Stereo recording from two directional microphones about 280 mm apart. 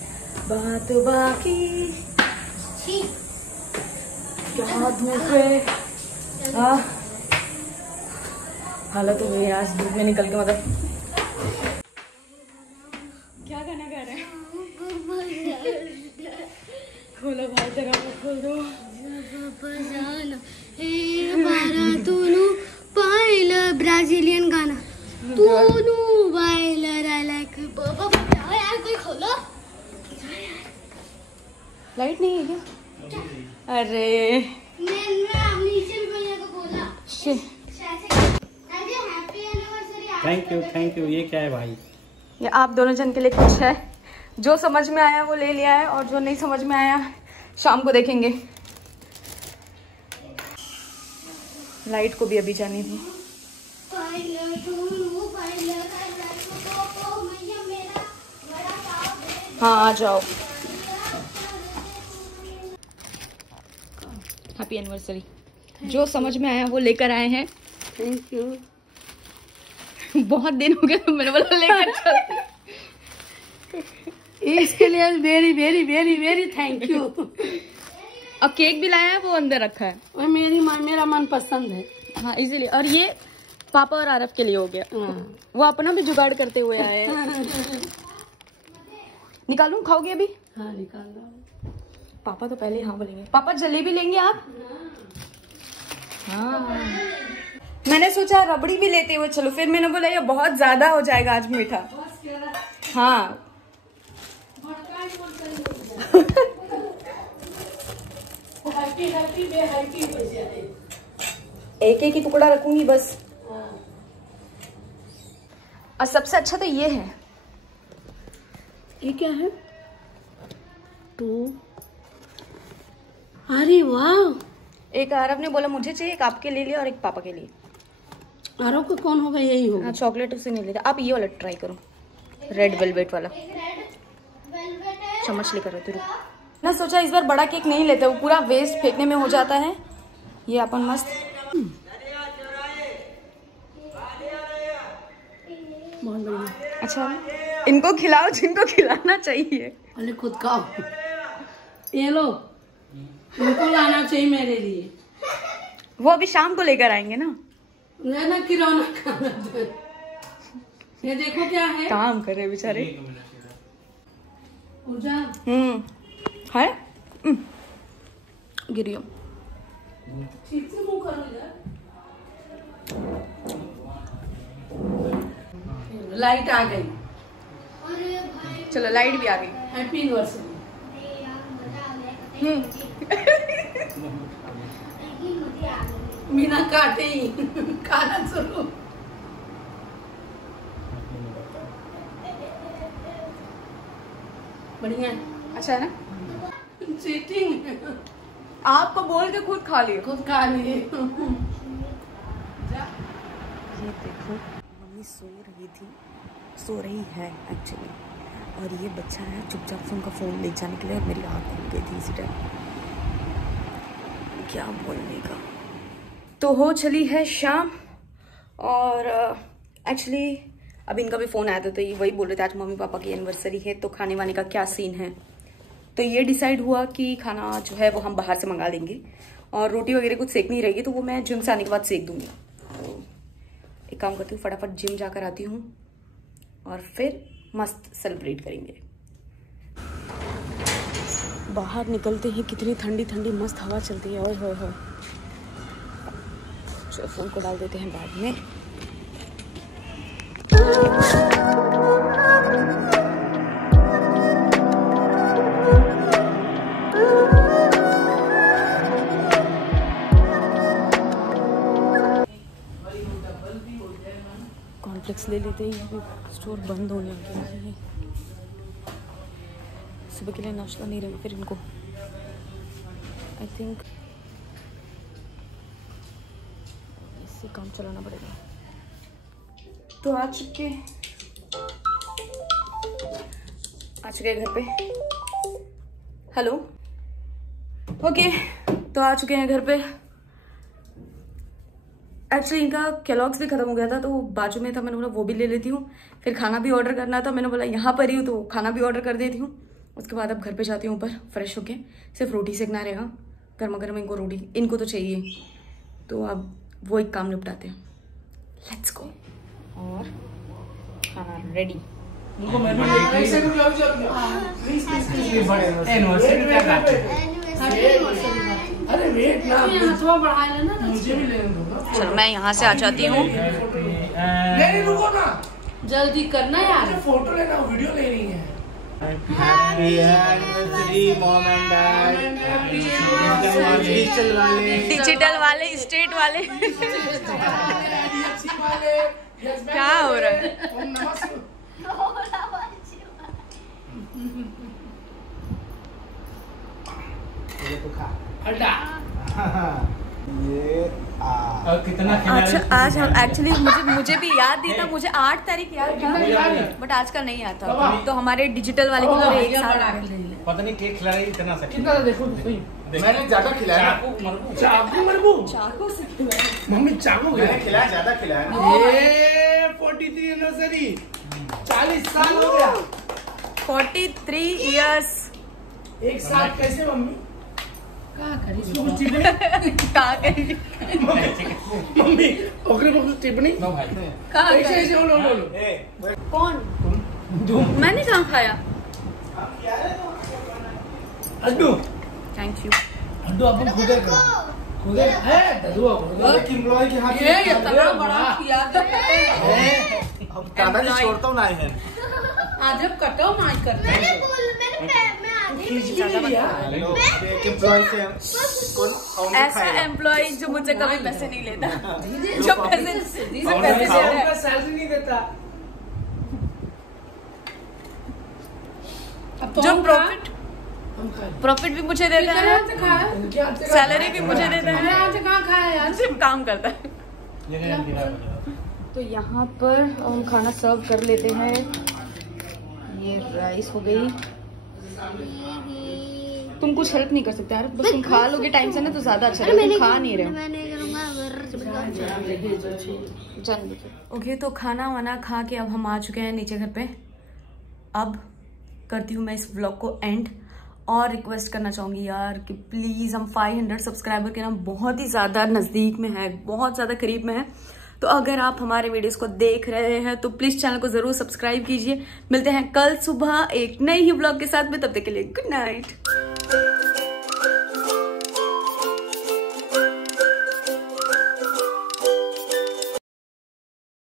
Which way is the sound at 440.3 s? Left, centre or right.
Centre.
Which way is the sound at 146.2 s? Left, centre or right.
Centre.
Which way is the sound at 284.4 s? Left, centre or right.
Centre.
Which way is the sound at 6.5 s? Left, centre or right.
Centre.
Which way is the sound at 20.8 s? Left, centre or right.
Centre.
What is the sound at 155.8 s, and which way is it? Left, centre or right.
A woman's voice, centre.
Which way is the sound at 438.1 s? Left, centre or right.
Centre.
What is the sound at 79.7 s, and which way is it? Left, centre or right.
Speech, centre.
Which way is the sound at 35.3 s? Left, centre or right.
Centre.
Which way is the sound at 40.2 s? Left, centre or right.
Centre.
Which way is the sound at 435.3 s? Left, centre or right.
Centre.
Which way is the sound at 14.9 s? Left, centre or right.
Centre.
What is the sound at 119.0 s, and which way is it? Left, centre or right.
A woman's voice, left.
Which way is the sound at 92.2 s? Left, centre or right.
Centre.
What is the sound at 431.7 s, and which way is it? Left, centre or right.
Music, centre.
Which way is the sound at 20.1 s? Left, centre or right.
Centre.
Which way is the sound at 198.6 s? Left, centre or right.
Centre.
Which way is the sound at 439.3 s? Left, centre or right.
Centre.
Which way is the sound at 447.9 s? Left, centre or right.
Centre.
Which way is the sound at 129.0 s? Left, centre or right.
Centre.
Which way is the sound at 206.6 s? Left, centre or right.
Centre.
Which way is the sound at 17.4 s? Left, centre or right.
Centre.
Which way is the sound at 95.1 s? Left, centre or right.
Centre.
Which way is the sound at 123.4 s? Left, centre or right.
Centre.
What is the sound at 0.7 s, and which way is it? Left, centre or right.
A woman's voice, centre.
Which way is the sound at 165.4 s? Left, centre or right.
Centre.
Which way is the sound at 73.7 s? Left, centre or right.
Centre.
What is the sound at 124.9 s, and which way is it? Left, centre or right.
A woman's voice, centre.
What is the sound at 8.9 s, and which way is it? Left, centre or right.
A woman's voice, centre.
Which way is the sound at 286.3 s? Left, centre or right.
Centre.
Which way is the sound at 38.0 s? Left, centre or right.
Centre.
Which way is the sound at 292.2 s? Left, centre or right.
Centre.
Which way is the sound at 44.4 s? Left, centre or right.
Centre.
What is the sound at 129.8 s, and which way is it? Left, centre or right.
A woman's voice, centre.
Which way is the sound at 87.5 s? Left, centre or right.
Centre.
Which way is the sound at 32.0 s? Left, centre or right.
Centre.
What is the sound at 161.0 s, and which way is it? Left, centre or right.
A woman's voice, centre.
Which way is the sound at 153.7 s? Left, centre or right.
Centre.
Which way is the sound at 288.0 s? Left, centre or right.
Centre.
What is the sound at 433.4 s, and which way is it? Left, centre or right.
A woman's voice, right.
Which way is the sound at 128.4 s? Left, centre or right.
Centre.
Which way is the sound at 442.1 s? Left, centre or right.
Centre.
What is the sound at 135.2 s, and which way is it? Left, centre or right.
A woman's voice, centre.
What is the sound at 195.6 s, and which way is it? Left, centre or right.
A woman's voice, centre.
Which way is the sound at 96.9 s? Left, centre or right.
Centre.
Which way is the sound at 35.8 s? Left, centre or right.
Centre.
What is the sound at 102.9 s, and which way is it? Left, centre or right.
A woman's voice, centre.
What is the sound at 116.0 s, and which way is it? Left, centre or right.
A woman's voice, centre.